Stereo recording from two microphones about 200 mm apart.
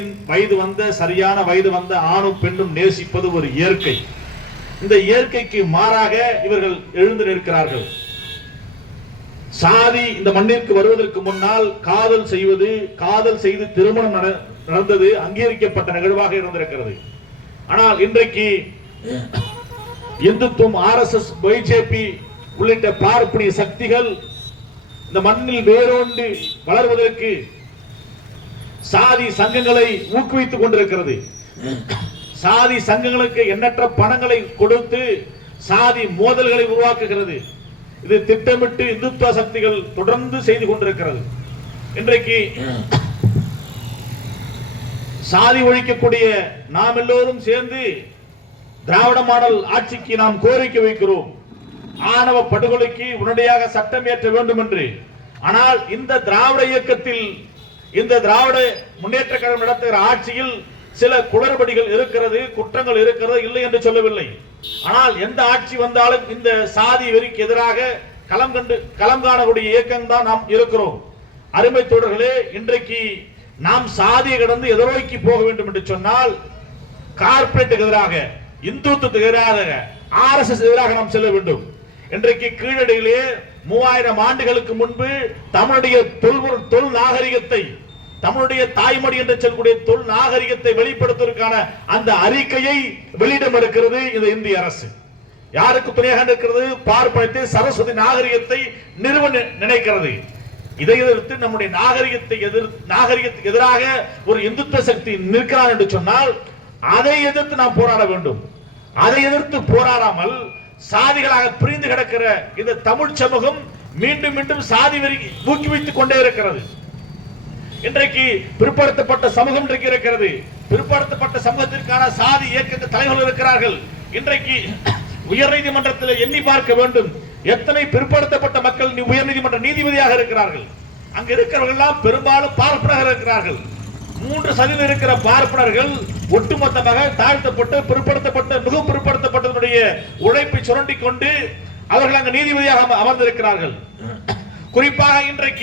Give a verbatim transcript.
வயது வந்த சரியான வயது வந்த ஆணும் பெண்ணும் நேசிப்பது ஒரு இயற்கை. இந்த இயற்கைக்கு மாறாக இவர்கள் எழுந்து நிற்கிறார்கள். சாதி இந்த மண்ணிற்கு வருவதற்கு முன்னால் காதல் செய்வது, காதல் செய்து திருமணம் நடந்தது அங்கீகரிக்கப்பட்ட நிகழ்வாக இருந்திருக்கிறது. ஆனால் இன்றைக்கு இந்துத்துவம், ஆர் எஸ் எஸ், பிஜேபி உள்ளிட்ட பார்ப்பனிய சக்திகள் இந்த மண்ணில் வேரோண்டு வளர்வதற்கு சாதி சங்கங்களை ஊக்குவித்துக் கொண்டிருக்கிறது. சாதி சங்கங்களுக்கு எண்ணற்ற பணங்களை கொடுத்து சாதி மோதல்களை உருவாக்குகிறது. இது திட்டமிட்டு இந்துத்துவ சக்திகள் தொடர்ந்து செய்து கொண்டிருக்கிறது. இன்றைக்கு சாதி ஒழிக்கக்கூடிய நாம் எல்லோரும் சேர்ந்து திராவிட மாடல் ஆட்சிக்கு நாம் கோரிக்கை வைக்கிறோம். ஆணவ படுகொலைக்கு உடனடியாக சட்டம் இயற்ற வேண்டும் என்று. ஆனால் இந்த திராவிட இயக்கத்தில், இந்த திராவிட முன்னேற்ற கழகம் நடத்துகிற ஆட்சியில் சில குளறுபடிகள் இருக்கிறது, குற்றங்கள் இருக்கிறது, இல்லை என்று சொல்லவில்லை. ஆனால் எந்த ஆட்சி வந்தாலும் இந்த சாதி வெறிக்கு எதிராக களம் கண்டு களம் காணக்கூடிய இயக்கம் தான் நாம் இருக்கிறோம். அருமை தோழர்களே, இன்றைக்கு நாம் சாதியை கடந்து எதிர்நோக்கி போக வேண்டும் என்று சொன்னால் கார்ப்பரேட்டுக்கு எதிராக, இந்துத்துவத்துக்கு எதிராக, ஆர் எஸ் எஸ் எதிராக நாம் செல்ல வேண்டும். இன்றைக்கு கீழடியிலே மூவாயிரம் ஆண்டுகளுக்கு முன்பு தமிழுடைய தொல் தொல் நாகரிகத்தை, தமிழுடைய தாய்மொழி என்று சொல்லக்கூடிய தொல் நாகரிகத்தை வெளிப்படுத்துவதற்கான அந்த அறிக்கையை வெளியிடம் இருக்கிறது இந்த இந்திய அரசு. யாருக்கு துணையாக இருக்கிறது? பார்ப்பனத்தை, சரஸ்வதி நாகரிகத்தை நிறுவ நினைக்கிறது. இதை எதிர்த்து நம்முடைய நாகரிகத்தை எதிர் நாகரிகத்துக்கு எதிராக ஒரு இந்துத்துவ சக்தி நிற்கிறார் என்று சொன்னால் அதை எதிர்த்து நாம் போராட வேண்டும். அதை எதிர்த்து போராடாமல் சாதிகளாக பிரிந்து கிடக்கிற இந்த தமிழ் சமூகம் மீண்டும் மீண்டும் சாதி வெறி ஊக்குவித்துக் கொண்டே இருக்கிறது. இன்றைக்கு பிற்படுத்தப்பட்ட சமூகம் இன்றைக்கு இருக்கிறது. பிற்படுத்தப்பட்ட சமூகத்திற்கான சாதி இயக்க தலைவர்கள் இருக்கிறார்கள். இன்றைக்கு உயர் நீதிமன்றத்தில் எண்ணி பார்க்க வேண்டும், எத்தனை பிற்படுத்தப்பட்ட மக்கள் உயர் நீதிமன்ற நீதிபதியாக இருக்கிறார்கள். அங்க இருக்கிறவர்கள் எல்லாம் பெரும்பாலும் பார்ப்பனர்கள் இருக்கிறார்கள். மூன்று சதவீதம் இருக்கிற பார்ப்பனர்கள் ஒட்டுமொத்தமாக தாழ்த்தப்பட்டு பிற்படுத்தப்பட்ட மிகவும் பிற்படுத்தப்பட்டதனுடைய உழைப்பை சுரண்டி கொண்டு அவர்கள் அங்கு நீதிபதியாக அமர்ந்திருக்கிறார்கள். குறிப்பாக இன்றைக்கு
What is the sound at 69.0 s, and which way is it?
A man's voice, 45° left (ahead or behind).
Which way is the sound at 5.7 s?
45° left (ahead or behind).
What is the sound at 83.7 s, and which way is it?
A man's voice, 45° left (ahead or behind).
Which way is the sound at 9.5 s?
45° left (ahead or behind).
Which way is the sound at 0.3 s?
45° left (ahead or behind).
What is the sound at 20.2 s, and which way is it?
A man's voice, 45° left (ahead or behind).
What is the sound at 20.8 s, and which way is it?
A man's voice, 45° left (ahead or behind).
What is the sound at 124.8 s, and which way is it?
A man's voice, 45° left (ahead or behind).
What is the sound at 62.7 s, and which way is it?
A man's voice, 45° left (ahead or behind).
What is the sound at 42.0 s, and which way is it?
A man's voice, 45° left (ahead or behind).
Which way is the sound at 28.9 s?
45° left (ahead or behind).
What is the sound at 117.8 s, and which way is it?
A man's voice, 45° left (ahead or behind).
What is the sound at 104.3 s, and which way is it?
A man's voice, 45° left (ahead or behind).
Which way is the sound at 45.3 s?
45° left (ahead or behind).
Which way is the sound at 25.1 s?
45° left (ahead or behind).